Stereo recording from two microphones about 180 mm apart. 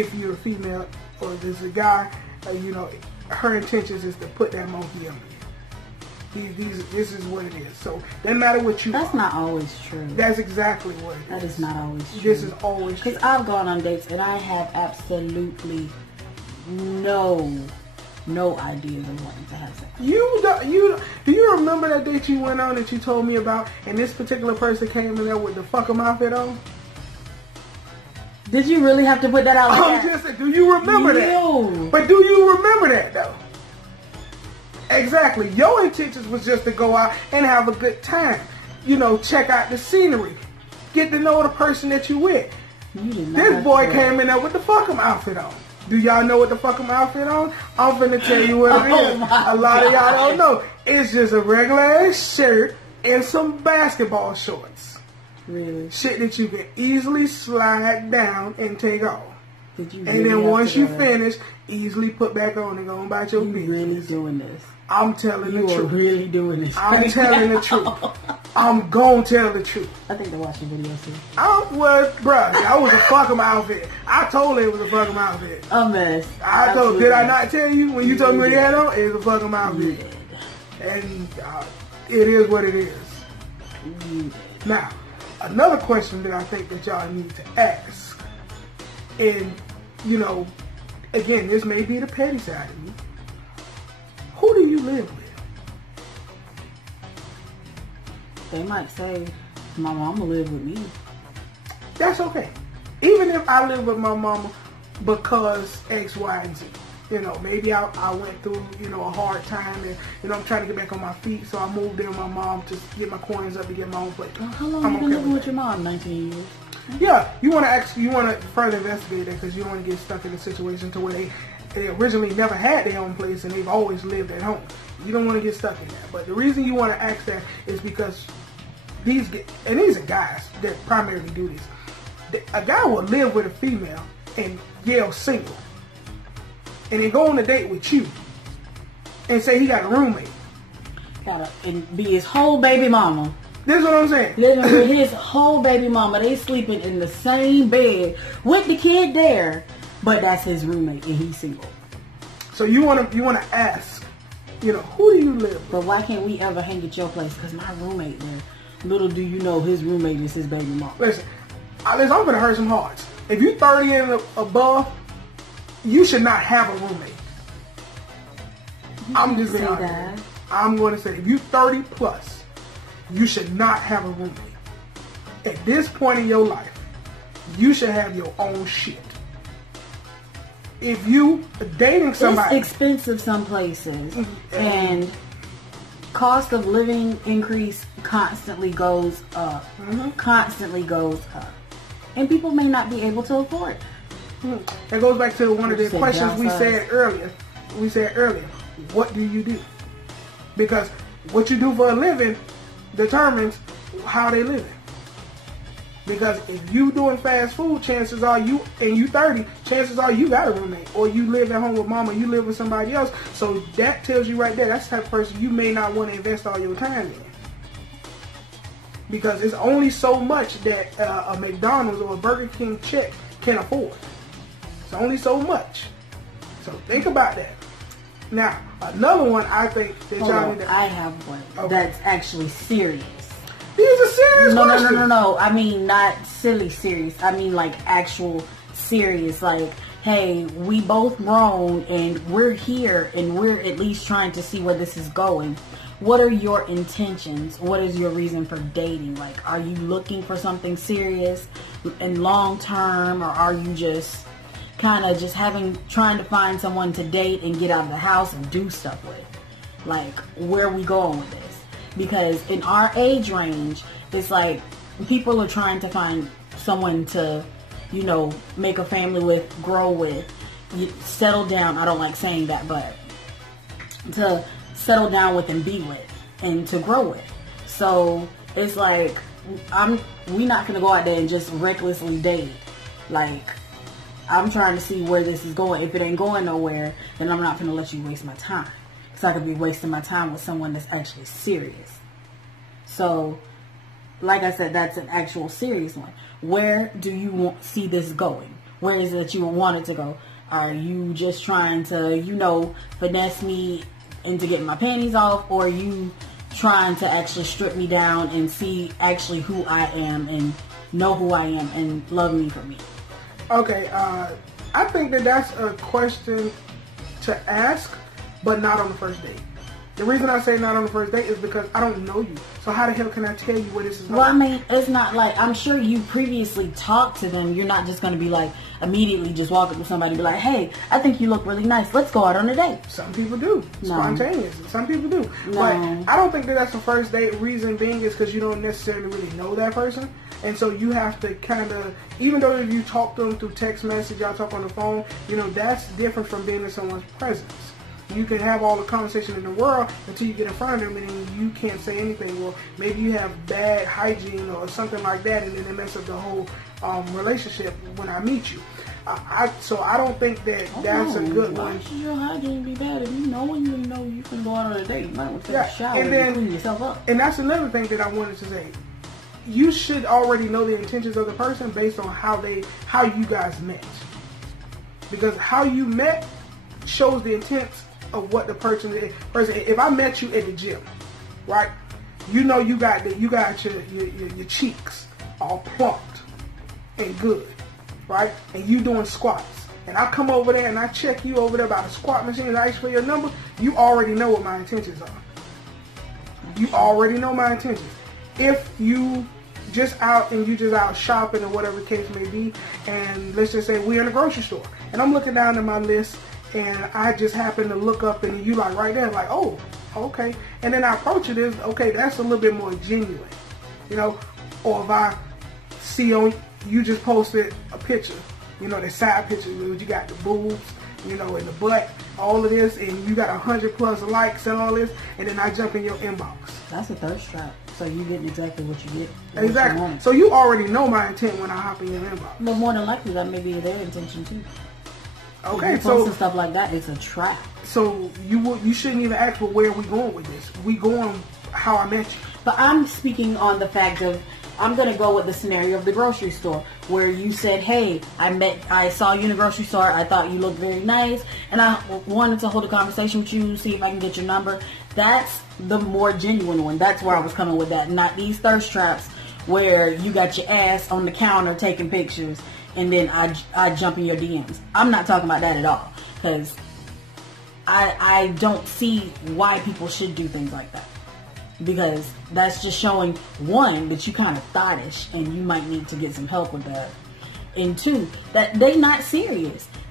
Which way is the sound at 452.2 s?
30° left (ahead or behind).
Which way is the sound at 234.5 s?
25° left (ahead or behind).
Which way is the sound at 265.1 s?
25° left (ahead or behind).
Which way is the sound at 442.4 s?
30° left (ahead or behind).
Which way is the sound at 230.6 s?
30° left (ahead or behind).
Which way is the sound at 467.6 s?
30° left (ahead or behind).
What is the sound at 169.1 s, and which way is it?
Speech, 25° right (ahead or behind).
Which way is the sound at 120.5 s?
20° right (ahead or behind).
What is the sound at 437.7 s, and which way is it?
Speech, 20° right (ahead or behind).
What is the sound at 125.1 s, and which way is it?
Speech, 25° right (ahead or behind).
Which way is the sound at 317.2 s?
25° right (ahead or behind).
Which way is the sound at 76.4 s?
25° right (ahead or behind).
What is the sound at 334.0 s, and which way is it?
Speech, 25° right (ahead or behind).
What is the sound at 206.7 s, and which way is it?
Speech, 25° right (ahead or behind).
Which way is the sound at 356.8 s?
25° right (ahead or behind).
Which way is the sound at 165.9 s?
20° right (ahead or behind).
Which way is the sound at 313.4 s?
25° right (ahead or behind).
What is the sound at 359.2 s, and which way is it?
Speech, 25° right (ahead or behind).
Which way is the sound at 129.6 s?
25° right (ahead or behind).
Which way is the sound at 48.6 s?
30° left (ahead or behind).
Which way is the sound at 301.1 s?
30° left (ahead or behind).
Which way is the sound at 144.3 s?
30° left (ahead or behind).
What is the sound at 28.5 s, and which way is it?
Speech, 20° left (ahead or behind).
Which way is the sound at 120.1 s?
20° right (ahead or behind).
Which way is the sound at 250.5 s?
30° left (ahead or behind).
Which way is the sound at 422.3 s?
25° right (ahead or behind).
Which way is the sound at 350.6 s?
25° right (ahead or behind).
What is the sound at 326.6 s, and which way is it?
Speech, 25° left (ahead or behind).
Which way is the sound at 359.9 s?
25° right (ahead or behind).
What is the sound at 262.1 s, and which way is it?
Speech, 30° left (ahead or behind).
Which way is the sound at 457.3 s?
30° left (ahead or behind).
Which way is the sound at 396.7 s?
25° right (ahead or behind).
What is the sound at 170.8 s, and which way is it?
Speech, 20° right (ahead or behind).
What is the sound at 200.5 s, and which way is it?
Speech, 25° right (ahead or behind).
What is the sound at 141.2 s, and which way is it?
Speech, 25° left (ahead or behind).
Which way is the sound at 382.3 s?
25° right (ahead or behind).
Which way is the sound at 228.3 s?
25° right (ahead or behind).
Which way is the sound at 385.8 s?
Centre (ahead or behind).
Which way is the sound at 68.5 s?
25° right (ahead or behind).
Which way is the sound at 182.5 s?
25° left (ahead or behind).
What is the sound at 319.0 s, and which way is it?
Speech, 30° right (ahead or behind).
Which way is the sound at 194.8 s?
20° right (ahead or behind).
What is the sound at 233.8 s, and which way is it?
Speech, 25° right (ahead or behind).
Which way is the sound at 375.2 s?
25° right (ahead or behind).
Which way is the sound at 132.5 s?
25° right (ahead or behind).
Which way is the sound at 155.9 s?
25° left (ahead or behind).